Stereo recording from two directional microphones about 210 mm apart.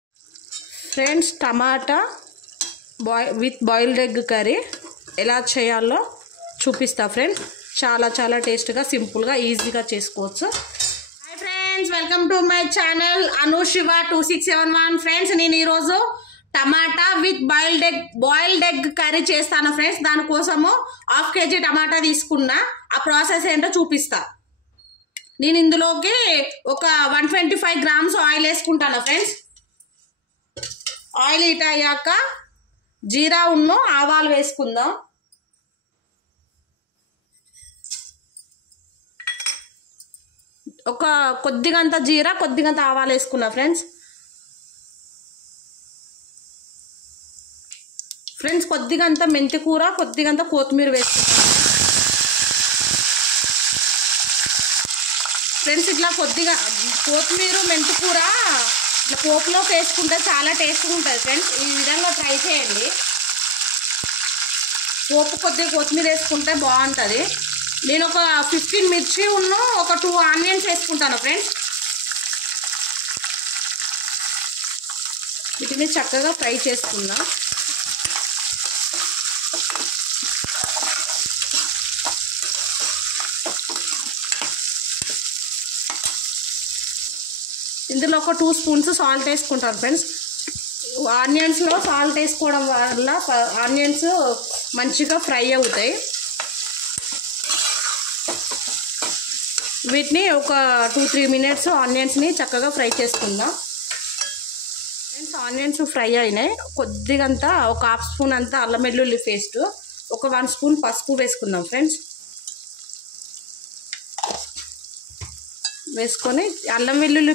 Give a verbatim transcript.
Friends, tomato boy with boiled egg curry ఎలా చేయాలో చూపిస్తా ఫ్రెండ్స్. చాలా చాలా టేస్ట్గా, సింపుల్గా, ఈజీగా చేసుకోవచ్చు. Hi friends, welcome to my channel Anu Shiva two six seven one. Friends, నేను ఈరోజు టమాటా with boiled egg boiled egg curry చేస్తాను ఫ్రెండ్స్. దానికోసము హాఫ్ కేజీ టమాటా తీసుకున్నా. ఆ ప్రాసెస్ ఏంటో చూపిస్తా. నేను ఇందులోకి ఒక one twenty five grams oil వేసుకుంటాను ఫ్రెండ్స్. ఆయిల్ హీట్ అయ్యాక జీరా ఉన్ను ఆవాలు వేసుకుందాం. ఒక కొద్దిగంత జీరా కొద్దిగంత ఆవాలు వేసుకున్నా ఫ్రెండ్స్. ఫ్రెండ్స్, కొద్దిగంత మెంతి కూర కొద్దిగంత కొత్తిమీర వేసుకుంటాం ఫ్రెండ్స్. ఇట్లా కొద్దిగా కొత్తిమీర మెంతి కూర ఇట్లా పోపులోకి వేసుకుంటే చాలా టేస్ట్గా ఉంటుంది ఫ్రెండ్స్. ఈ విధంగా ట్రై చేయండి. పోపు కొద్దిగా కొత్తిమీర వేసుకుంటే బాగుంటుంది. నేను ఒక ఫిఫ్టీన్ మిర్చి ఉన్న ఒక టూ ఆనియన్స్ వేసుకుంటాను ఫ్రెండ్స్. వీటిని చక్కగా ఫ్రై చేసుకుందాం. ఇందులో ఒక టూ స్పూన్స్ సాల్ట్ వేసుకుంటాను ఫ్రెండ్స్. ఆనియన్స్లో సాల్ట్ వేసుకోవడం వల్ల ఆనియన్స్ మంచిగా ఫ్రై అవుతాయి. వీటిని ఒక టూ త్రీ మినిట్స్ ఆనియన్స్ని చక్కగా ఫ్రై చేసుకుందాం ఫ్రెండ్స్. ఆనియన్స్ ఫ్రై అయినాయి. కొద్దిగంత ఒక హాఫ్ స్పూన్ అంతా అల్లం వెల్లుల్లి పేస్ట్, ఒక వన్ స్పూన్ పసుపు వేసుకుందాం ఫ్రెండ్స్. వేసుకొని అల్లం వెల్లుల్లి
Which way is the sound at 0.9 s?
50° left (ahead or behind).